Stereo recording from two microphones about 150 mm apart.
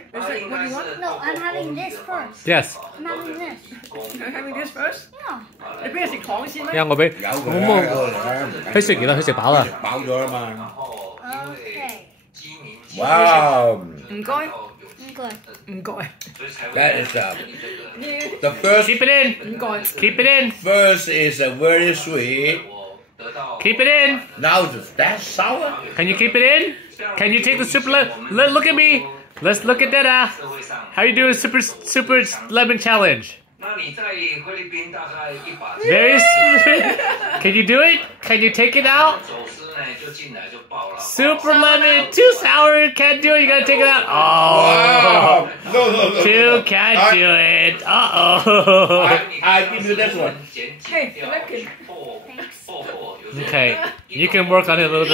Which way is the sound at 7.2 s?
40° left (ahead or behind).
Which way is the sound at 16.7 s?
40° left (ahead or behind).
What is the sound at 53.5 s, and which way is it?
Speech, 15° right (ahead or behind).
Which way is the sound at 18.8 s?
15° right (ahead or behind).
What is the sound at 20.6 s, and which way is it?
Speech, 45° left (ahead or behind).